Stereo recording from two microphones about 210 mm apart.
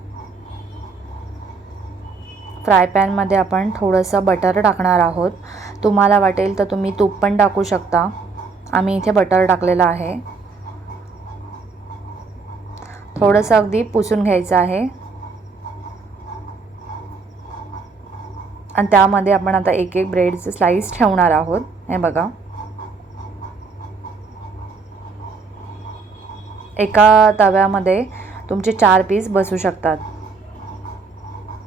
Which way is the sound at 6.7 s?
Centre (ahead or behind).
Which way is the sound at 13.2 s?
15° left (ahead or behind).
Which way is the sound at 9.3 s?
10° left (ahead or behind).